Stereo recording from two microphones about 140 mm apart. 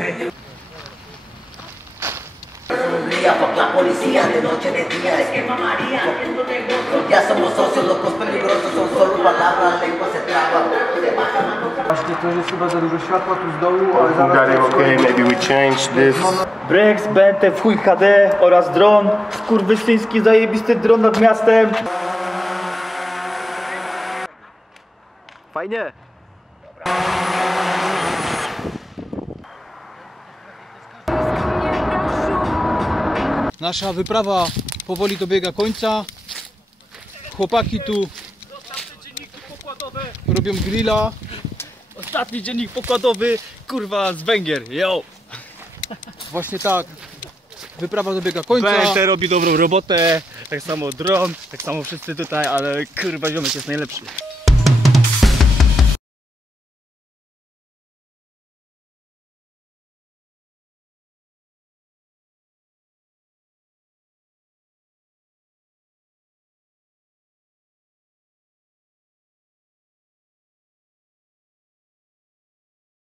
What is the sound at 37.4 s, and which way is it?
Speech, centre (ahead or behind).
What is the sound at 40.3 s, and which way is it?
Speech, 5° right (ahead or behind).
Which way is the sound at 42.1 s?
10° left (ahead or behind).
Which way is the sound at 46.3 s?
15° right (ahead or behind).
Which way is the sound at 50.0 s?
15° right (ahead or behind).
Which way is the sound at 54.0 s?
Centre (ahead or behind).